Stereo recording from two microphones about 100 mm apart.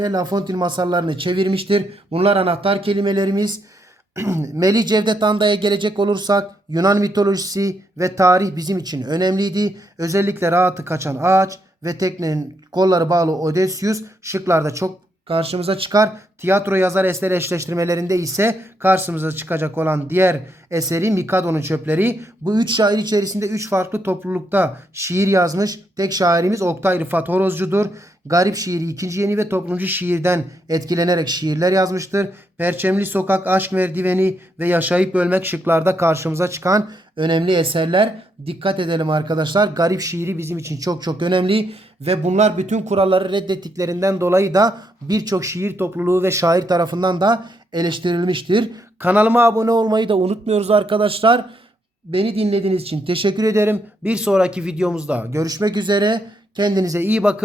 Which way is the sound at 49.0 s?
15° right (ahead or behind).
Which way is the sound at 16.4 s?
25° right (ahead or behind).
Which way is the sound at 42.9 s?
70° right (ahead or behind).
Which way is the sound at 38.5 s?
65° right (ahead or behind).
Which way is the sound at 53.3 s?
35° right (ahead or behind).